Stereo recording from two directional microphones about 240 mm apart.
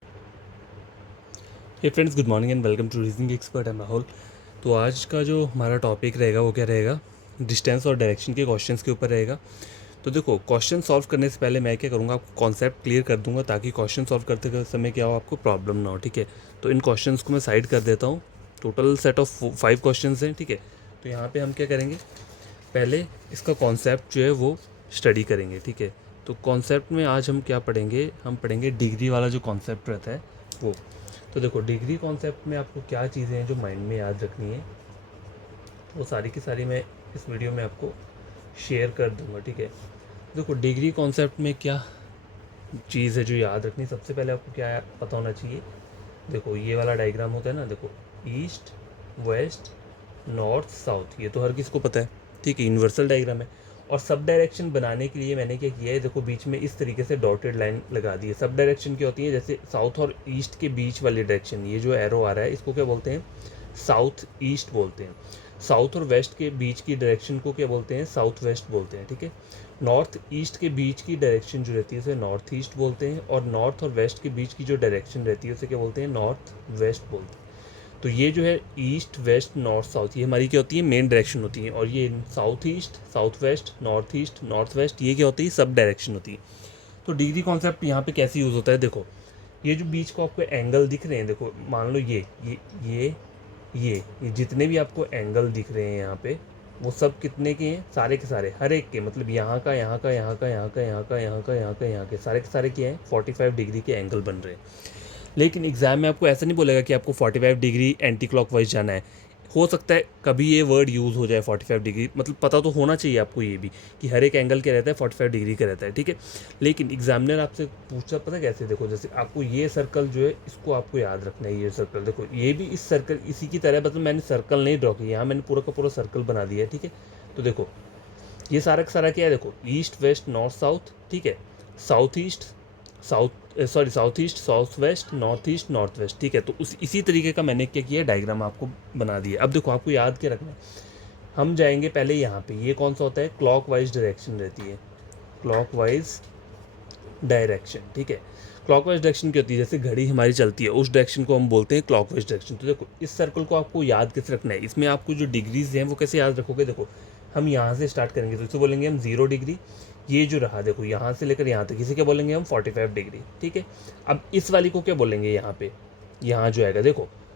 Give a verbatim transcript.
Hey friends, good morning and welcome to reasoning expert and Rahul. तो आज का जो हमारा टॉपिक रहेगा वो क्या रहेगा, डिस्टेंस और डायरेक्शन के क्वेश्चंस के ऊपर रहेगा। तो देखो, क्वेश्चन सॉल्व करने से पहले मैं क्या करूँगा, आपको कॉन्सेप्ट क्लियर कर दूंगा ताकि क्वेश्चन सॉल्व करते समय क्या हो, आपको प्रॉब्लम ना हो। ठीक है, तो इन क्वेश्चंस को मैं साइड कर देता हूँ। Total set of five question हैं। ठीक है, तो यहाँ पर हम क्या करेंगे, पहले इसका कॉन्सेप्ट जो है वो स्टडी करेंगे। ठीक है, तो कॉन्सेप्ट में आज हम क्या पढ़ेंगे, हम पढ़ेंगे डिग्री वाला जो कॉन्सेप्ट रहता है वो। तो देखो, डिग्री कॉन्सेप्ट में आपको क्या चीज़ें हैं जो माइंड में याद रखनी है, वो सारी की सारी मैं इस वीडियो में आपको शेयर कर दूंगा। ठीक है, देखो डिग्री कॉन्सेप्ट में क्या चीज़ है जो याद रखनी, सबसे पहले आपको क्या पता होना चाहिए। देखो ये वाला डायग्राम होता है ना, देखो ईस्ट वेस्ट नॉर्थ साउथ, ये तो हर किसी को पता है। ठीक है, यूनिवर्सल डायग्राम है। और सब डायरेक्शन बनाने के लिए मैंने क्या किया है, देखो बीच में इस तरीके से डॉटेड लाइन लगा दी है। सब डायरेक्शन क्या होती है, जैसे साउथ और ईस्ट के बीच वाली डायरेक्शन, ये जो एरो आ रहा है इसको क्या बोलते हैं, साउथ ईस्ट बोलते हैं। साउथ और वेस्ट के बीच की डायरेक्शन को क्या बोलते हैं, साउथ वेस्ट बोलते हैं। ठीक है, नॉर्थ ईस्ट के बीच की डायरेक्शन जो रहती है उसे नॉर्थ ईस्ट बोलते हैं, और नॉर्थ और वेस्ट के बीच की जो डायरेक्शन रहती है उसे क्या बोलते हैं, नॉर्थ वेस्ट बोलते हैं। तो ये जो है ईस्ट वेस्ट नॉर्थ साउथ, ये हमारी क्या होती है, मेन डायरेक्शन होती है। और ये south east south west north east north west, ये क्या होती है, सब डायरेक्शन होती है। तो डिग्री कॉन्सेप्ट यहाँ पे कैसे यूज़ होता है, देखो ये जो बीच को आपको एंगल दिख रहे हैं, देखो मान लो ये ये ये ये ये जितने भी आपको एंगल दिख रहे हैं यहाँ पे, वो सब कितने के हैं, सारे के सारे, हर एक के, मतलब यहाँ का यहाँ का यहाँ का यहाँ का यहाँ का यहाँ का यहाँ का यहाँ के सारे के सारे क्या हैं, फोर्टी फाइव डिग्री के एंगल बन रहे हैं। लेकिन एग्ज़ाम में आपको ऐसा नहीं बोलेगा कि आपको पैंतालीस डिग्री एंटी क्लॉकवाइज जाना है। हो सकता है कभी ये वर्ड यूज़ हो जाए पैंतालीस डिग्री, मतलब पता तो होना चाहिए आपको ये भी कि हर एक एंगल क्या रहता है, पैंतालीस डिग्री का रहता है। ठीक है, लेकिन एग्जामिनर आपसे पूछता पता कैसे, देखो जैसे आपको ये सर्कल जो है इसको आपको याद रखना है। ये सर्कल देखो, ये भी इस सर्कल इसी की तरह, मतलब मैंने सर्कल नहीं ड्रॉ किया, यहाँ मैंने पूरा का पूरा सर्कल बना दिया है। ठीक है, तो देखो ये सारा का सारा क्या है, देखो ईस्ट वेस्ट नॉर्थ साउथ। ठीक है, south east south sorry south east south west north east north west. ठीक है, तो उस इसी तरीके का मैंने क्या किया, डायग्राम आपको बना दिया। अब देखो आपको याद क्या रखना है, हम जाएंगे पहले यहाँ पे, ये कौन सा होता है, क्लॉकवाइज डायरेक्शन रहती है, क्लॉकवाइज डायरेक्शन। ठीक है, क्लॉकवाइज डायरेक्शन क्या होती है, जैसे घड़ी हमारी चलती है उस डायरेक्शन को हम बोलते हैं क्लॉकवाइज डायरेक्शन। तो देखो इस सर्कल को आपको याद कैसे रखना है, इसमें आपको जो डिग्रीज हैं वो कैसे याद रखोगे, देखो हम यहाँ से स्टार्ट करेंगे तो इसे बोलेंगे हम जीरो डिग्री। ये जो रहा देखो यहाँ से लेकर यहाँ तक, इसे क्या बोलेंगे हम पैंतालीस डिग्री। ठीक है, अब इस वाली को क्या बोलेंगे, यहाँ पे यहाँ जो आएगा देखो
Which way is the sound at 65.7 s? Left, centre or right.
Left.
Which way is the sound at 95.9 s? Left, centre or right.
Left.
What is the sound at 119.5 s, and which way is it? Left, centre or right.
Speech, left.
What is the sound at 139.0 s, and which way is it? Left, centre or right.
Speech, left.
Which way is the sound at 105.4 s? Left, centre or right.
Centre.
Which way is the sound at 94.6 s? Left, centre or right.
Left.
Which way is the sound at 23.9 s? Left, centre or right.
Left.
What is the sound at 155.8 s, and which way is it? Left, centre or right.
Speech, left.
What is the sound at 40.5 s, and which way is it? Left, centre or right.
Speech, left.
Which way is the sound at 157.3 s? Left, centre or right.
Left.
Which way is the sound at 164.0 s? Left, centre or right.
Left.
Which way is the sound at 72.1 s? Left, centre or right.
Left.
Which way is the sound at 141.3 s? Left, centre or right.
Left.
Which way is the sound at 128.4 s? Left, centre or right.
Left.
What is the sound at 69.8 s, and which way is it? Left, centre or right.
Speech, left.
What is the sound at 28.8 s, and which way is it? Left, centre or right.
Speech, centre.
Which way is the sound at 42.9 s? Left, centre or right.
Left.